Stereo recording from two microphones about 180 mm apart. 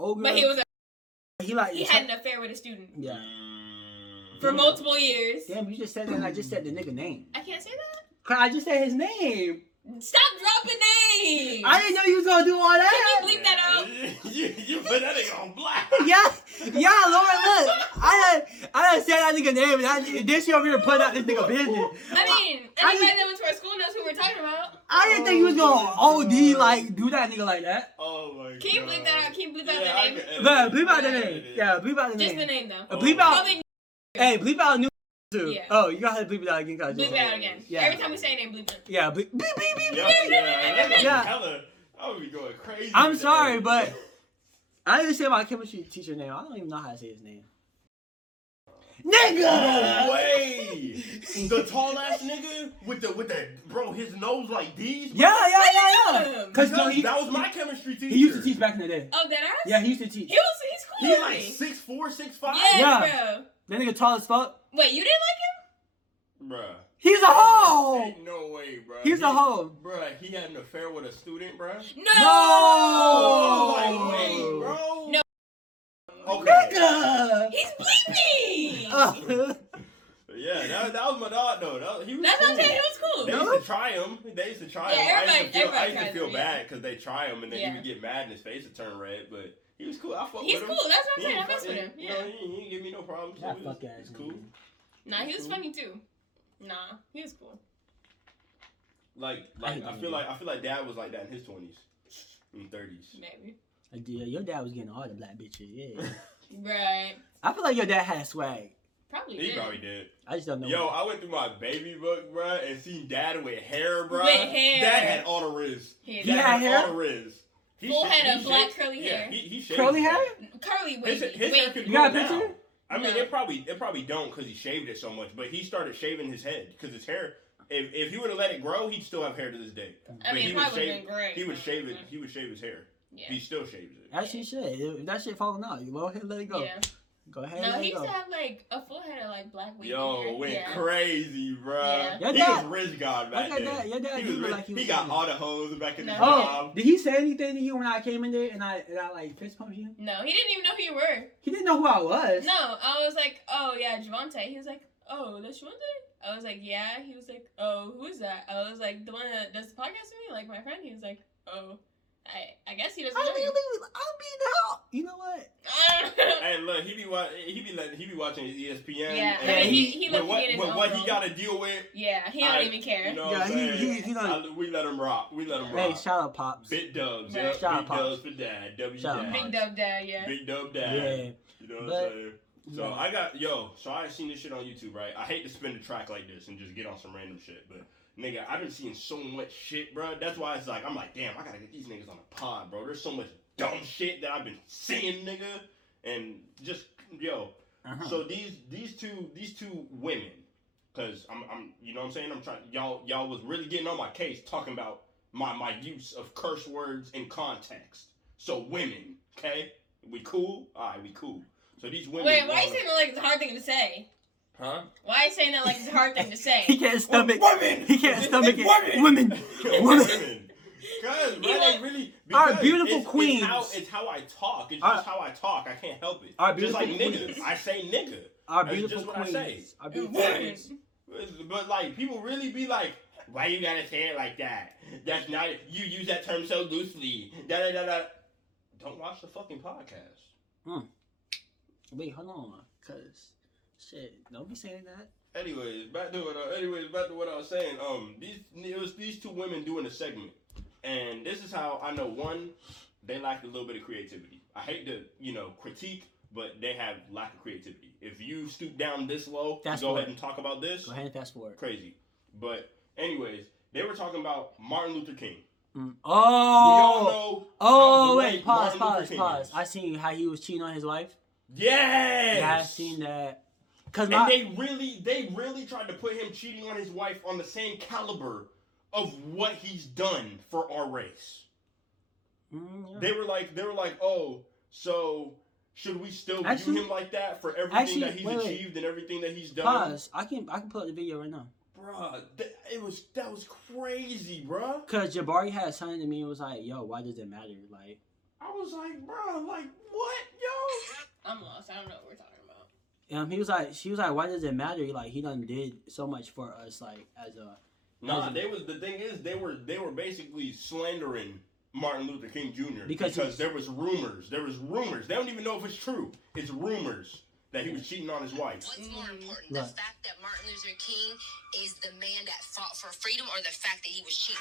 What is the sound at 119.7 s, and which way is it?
Speech, 10° right (ahead or behind).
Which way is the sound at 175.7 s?
5° right (ahead or behind).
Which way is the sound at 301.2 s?
35° right (ahead or behind).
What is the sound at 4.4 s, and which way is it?
A woman's voice, 35° right (ahead or behind).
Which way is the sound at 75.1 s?
40° right (ahead or behind).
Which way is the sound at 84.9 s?
35° right (ahead or behind).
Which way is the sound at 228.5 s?
5° right (ahead or behind).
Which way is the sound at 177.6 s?
10° right (ahead or behind).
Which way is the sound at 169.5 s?
10° right (ahead or behind).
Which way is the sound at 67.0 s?
10° right (ahead or behind).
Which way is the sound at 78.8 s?
10° right (ahead or behind).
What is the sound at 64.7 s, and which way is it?
A woman's voice, 40° right (ahead or behind).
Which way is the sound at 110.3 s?
5° right (ahead or behind).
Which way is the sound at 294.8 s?
5° right (ahead or behind).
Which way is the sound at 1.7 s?
40° right (ahead or behind).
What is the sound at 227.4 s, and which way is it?
Speech, 10° left (ahead or behind).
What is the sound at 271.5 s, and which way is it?
Speech, 10° left (ahead or behind).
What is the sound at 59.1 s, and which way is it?
A woman's voice, 35° right (ahead or behind).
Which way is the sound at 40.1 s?
35° right (ahead or behind).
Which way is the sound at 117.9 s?
40° right (ahead or behind).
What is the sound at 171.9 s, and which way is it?
A woman's voice, 40° right (ahead or behind).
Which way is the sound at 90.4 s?
40° right (ahead or behind).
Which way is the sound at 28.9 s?
40° right (ahead or behind).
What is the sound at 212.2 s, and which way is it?
A woman's voice, 45° right (ahead or behind).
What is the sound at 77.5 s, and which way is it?
A woman's voice, 35° right (ahead or behind).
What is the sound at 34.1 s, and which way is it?
A man's voice, 5° right (ahead or behind).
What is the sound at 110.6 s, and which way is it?
A man's voice, 10° left (ahead or behind).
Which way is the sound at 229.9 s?
40° right (ahead or behind).